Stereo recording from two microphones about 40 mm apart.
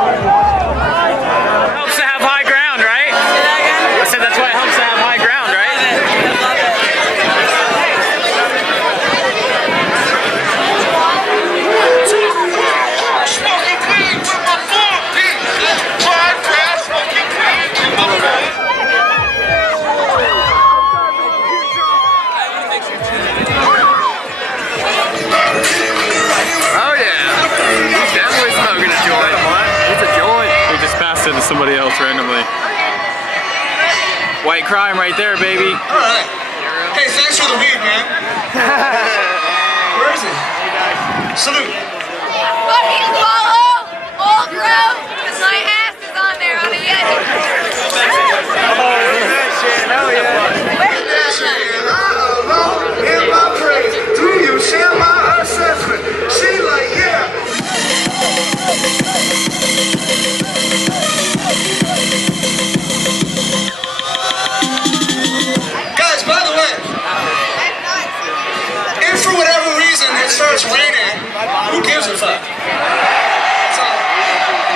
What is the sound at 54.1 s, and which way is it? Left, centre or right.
Music, centre.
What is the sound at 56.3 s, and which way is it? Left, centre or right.
Music, centre.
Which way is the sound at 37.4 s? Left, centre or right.
Centre.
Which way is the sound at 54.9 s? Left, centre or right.
Right.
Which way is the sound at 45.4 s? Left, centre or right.
Centre.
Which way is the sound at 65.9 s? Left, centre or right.
Centre.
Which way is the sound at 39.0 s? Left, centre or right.
Centre.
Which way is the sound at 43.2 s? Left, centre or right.
Centre.